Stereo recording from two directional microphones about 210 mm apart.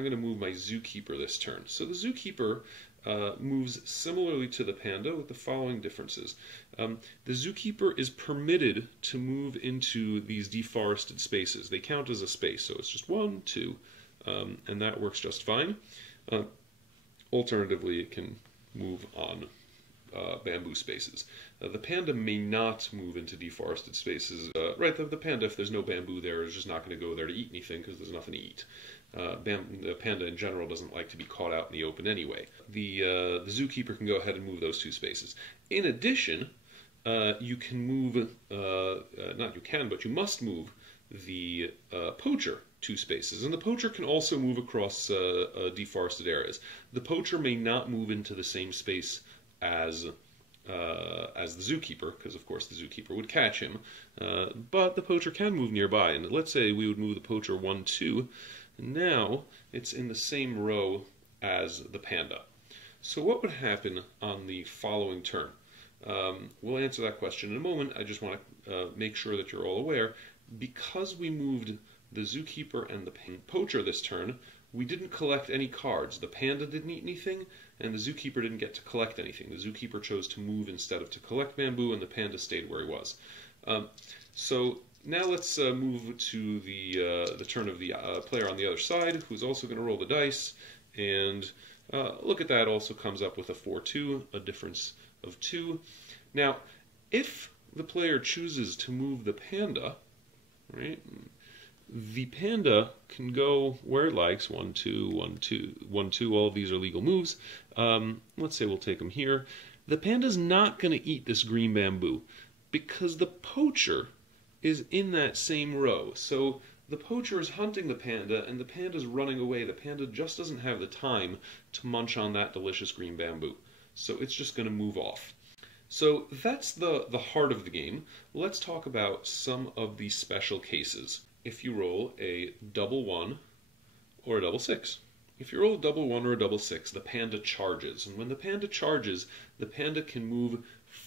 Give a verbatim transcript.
I'm going to move my Zookeeper this turn. So the Zookeeper uh, moves similarly to the Panda with the following differences. Um, the Zookeeper is permitted to move into these deforested spaces. They count as a space, so it's just one, two, um, and that works just fine. Uh, alternatively, it can move on uh, bamboo spaces. Uh, the Panda may not move into deforested spaces. Uh, right, the, the Panda, if there's no bamboo there, is just not going to go there to eat anything because there's nothing to eat. Uh, the Panda in general doesn't like to be caught out in the open anyway. The, uh, the Zookeeper can go ahead and move those two spaces. In addition, uh, you can move, uh, uh, not you can, but you must move the uh, Poacher two spaces. And the Poacher can also move across uh, uh, deforested areas. The Poacher may not move into the same space as Uh, as the Zookeeper, because of course the Zookeeper would catch him, uh, but the Poacher can move nearby, and let's say we would move the Poacher one, two, now it's in the same row as the Panda. So what would happen on the following turn? Um, we'll answer that question in a moment. I just want to uh, make sure that you're all aware, because we moved the Zookeeper and the Poacher this turn, we didn't collect any cards. The Panda didn't eat anything, and the Zookeeper didn't get to collect anything. The Zookeeper chose to move instead of to collect bamboo, and the Panda stayed where he was. Um, so now let's uh, move to the, uh, the turn of the uh, player on the other side, who's also going to roll the dice, and uh, look at that, also comes up with a four two, a difference of two. Now, if the player chooses to move the Panda, right, the Panda can go where it likes, one, two, one, two, one, two, all of these are legal moves. Um, let's say we'll take them here. The Panda's not going to eat this green bamboo because the Poacher is in that same row. So the Poacher is hunting the Panda and the Panda's running away. The Panda just doesn't have the time to munch on that delicious green bamboo. So it's just going to move off. So that's the, the heart of the game. Let's talk about some of the special cases. If you roll a double one or a double six. If you roll a double one or a double six, the Panda charges. And when the Panda charges, the Panda can move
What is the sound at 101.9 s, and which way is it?
Speech, 35° right (ahead or behind).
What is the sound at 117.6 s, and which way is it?
Speech, 35° right (ahead or behind).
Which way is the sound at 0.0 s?
35° right (ahead or behind).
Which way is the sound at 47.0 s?
40° right (ahead or behind).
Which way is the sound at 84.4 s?
40° right (ahead or behind).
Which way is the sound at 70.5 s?
35° right (ahead or behind).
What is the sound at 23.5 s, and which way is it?
Speech, 35° right (ahead or behind).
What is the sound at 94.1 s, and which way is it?
Speech, 40° right (ahead or behind).